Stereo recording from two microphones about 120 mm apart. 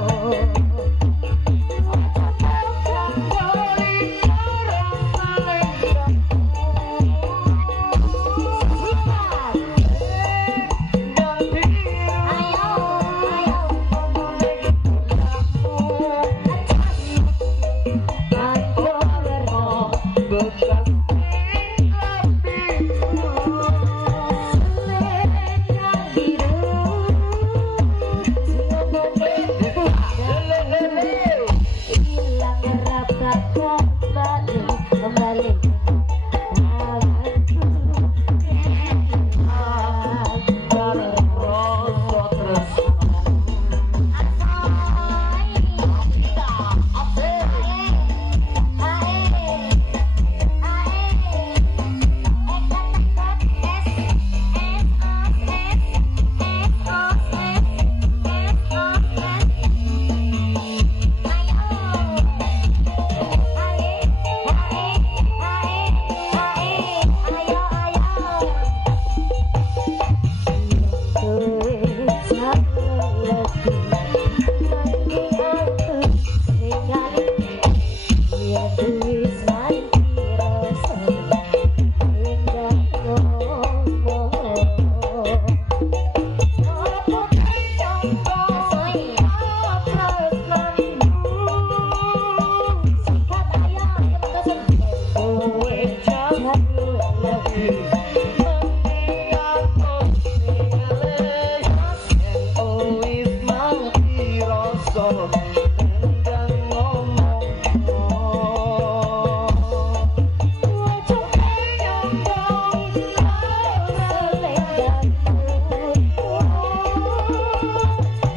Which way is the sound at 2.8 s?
55° left (ahead or behind).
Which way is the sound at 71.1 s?
60° left (ahead or behind).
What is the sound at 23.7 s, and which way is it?
Music, 50° left (ahead or behind).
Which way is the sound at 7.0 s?
55° left (ahead or behind).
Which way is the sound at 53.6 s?
55° left (ahead or behind).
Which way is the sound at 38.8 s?
40° left (ahead or behind).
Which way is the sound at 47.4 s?
40° left (ahead or behind).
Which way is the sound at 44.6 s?
50° left (ahead or behind).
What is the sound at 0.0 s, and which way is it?
Music, 55° left (ahead or behind).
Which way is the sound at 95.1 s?
60° left (ahead or behind).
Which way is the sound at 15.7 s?
55° left (ahead or behind).